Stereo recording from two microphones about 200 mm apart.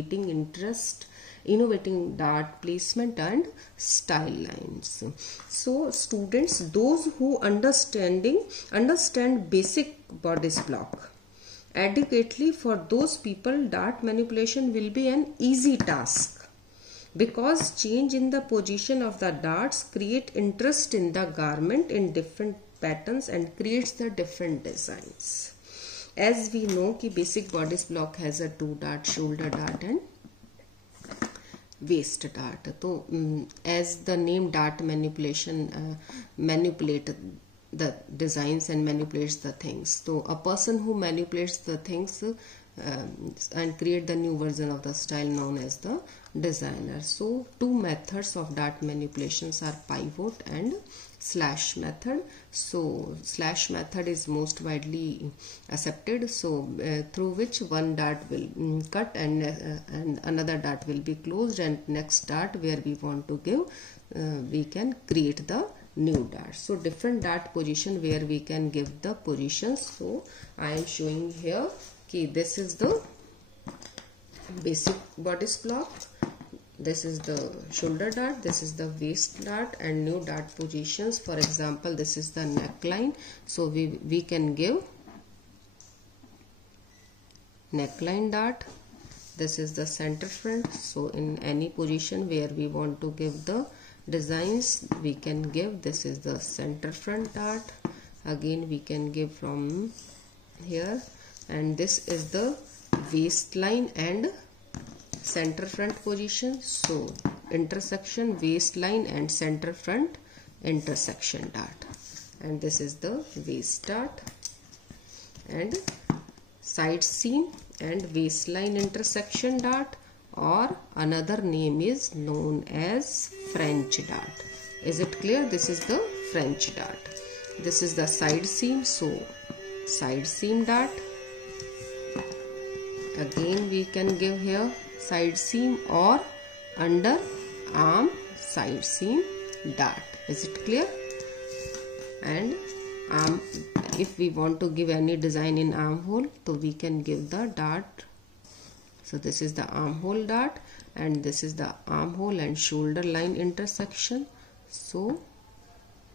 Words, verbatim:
interest, innovating dart placement and style lines. So students, those who understanding understand basic bodice block adequately, for those people dart manipulation will be an easy task, because change in the position of the darts create interest in the garment in different patterns and creates the different designs. As we know कि basic bodice block has a two dart, shoulder dart and waist dart. So um, as the name dart manipulation uh, manipulate the designs and manipulates the things. So a person who manipulates the things uh, and create the new version of the style known as the designer. So two methods of dart manipulations are pivot and slash method. So slash method is most widely accepted, so uh, through which one dart will um, cut and uh, and another dart will be closed, and next dart where we want to give uh, we can create the new dart. So different dart position where we can give the positions. So I am showing here कि this is the basic bodice block, this is the shoulder dart, this is the waist dart, and new dart positions. For example, this is the neckline, so we we can give neckline dart. This is the center front, so in any position where we want to give the designs we can give. This is the center front dart, again we can give from here, and this is the waistline and center front position. So intersection waistline and center front intersection dart, and this is the waist dart and side seam and waistline intersection dart, or another name is known as French dart. Is it clear? This is the French dart. This is the side seam, so side seam dart. Again we can give here side seam or under arm side seam dart. Is it clear? And arm, if we want to give any design in armhole, so we can give the dart. So this is the armhole dart, and this is the armhole and shoulder line intersection. So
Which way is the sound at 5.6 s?
50° left (ahead or behind).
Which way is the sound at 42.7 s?
50° left (ahead or behind).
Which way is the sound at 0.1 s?
40° left (ahead or behind).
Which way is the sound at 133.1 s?
45° left (ahead or behind).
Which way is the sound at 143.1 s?
50° left (ahead or behind).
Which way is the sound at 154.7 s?
50° left (ahead or behind).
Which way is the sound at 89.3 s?
45° left (ahead or behind).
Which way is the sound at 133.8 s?
45° left (ahead or behind).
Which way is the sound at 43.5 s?
50° left (ahead or behind).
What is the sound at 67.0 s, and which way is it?
Speech, 45° left (ahead or behind).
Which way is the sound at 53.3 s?
50° left (ahead or behind).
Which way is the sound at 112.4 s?
45° left (ahead or behind).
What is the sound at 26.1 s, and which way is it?
Speech, 55° left (ahead or behind).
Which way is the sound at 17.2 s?
50° left (ahead or behind).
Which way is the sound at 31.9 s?
45° left (ahead or behind).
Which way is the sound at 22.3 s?
50° left (ahead or behind).